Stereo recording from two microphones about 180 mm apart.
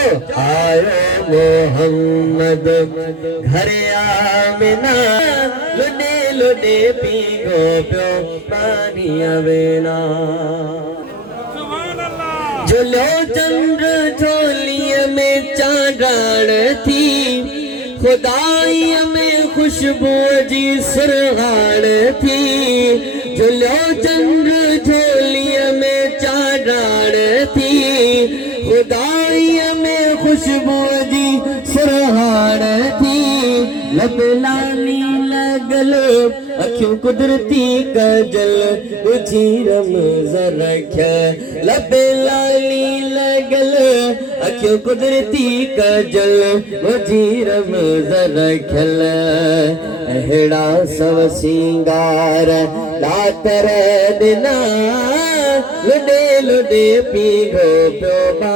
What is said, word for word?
आए मोहम्मद घरे आमिना लोडे लोडे पीगो प्यो पानी आवेना झुलो चंद्र झोलिय में चांदण थी खुदाई में खुशबू जी सुरहाड़ थी झुलो चंद्र झोलिय में चांदण थी खुदाई में खुशबू जी सुरहाड़ थी लबलानी लगल अखियों कुदरती कजल उजीरम जरख्या लबलानी लगल अखियों कुदरती कजल उजीरम जरख्यल अहड़ा सब सिंगार दातर दिना लुडे लुडे पीगो प्यो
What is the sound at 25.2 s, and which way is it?
Music, 60° right (ahead or behind).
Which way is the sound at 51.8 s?
45° right (ahead or behind).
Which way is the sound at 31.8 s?
40° right (ahead or behind).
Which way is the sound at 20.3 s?
65° right (ahead or behind).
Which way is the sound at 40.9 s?
50° right (ahead or behind).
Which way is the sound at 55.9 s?
60° right (ahead or behind).